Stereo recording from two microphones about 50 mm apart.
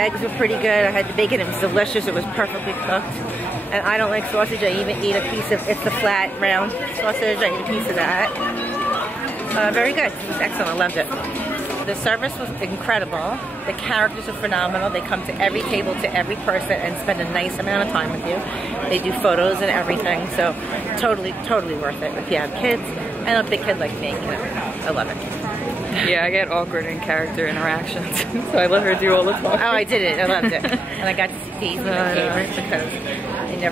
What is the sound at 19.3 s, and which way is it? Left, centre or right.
Speech, centre.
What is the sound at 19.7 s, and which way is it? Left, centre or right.
Speech, left.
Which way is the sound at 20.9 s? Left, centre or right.
Centre.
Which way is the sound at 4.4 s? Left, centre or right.
Left.